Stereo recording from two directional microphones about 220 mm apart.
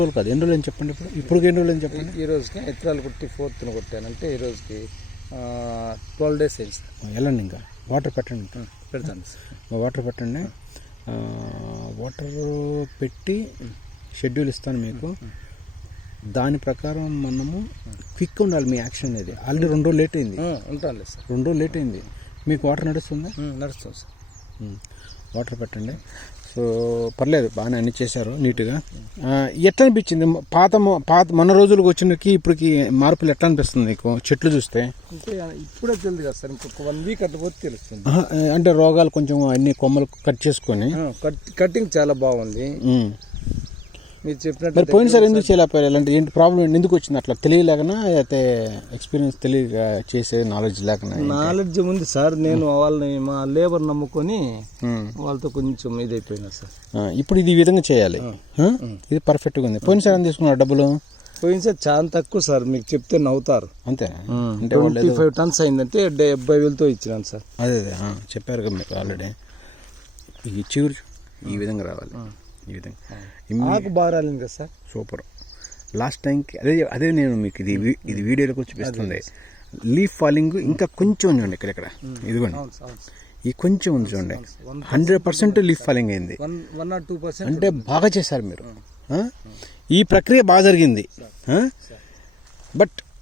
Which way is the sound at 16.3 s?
35° left (ahead or behind).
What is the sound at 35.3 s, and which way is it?
Speech, 25° right (ahead or behind).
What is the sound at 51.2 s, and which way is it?
Speech, 30° right (ahead or behind).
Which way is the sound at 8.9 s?
50° left (ahead or behind).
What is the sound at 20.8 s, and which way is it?
Speech, 50° left (ahead or behind).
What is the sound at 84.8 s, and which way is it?
Speech, 15° left (ahead or behind).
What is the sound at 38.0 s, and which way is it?
Speech, 35° left (ahead or behind).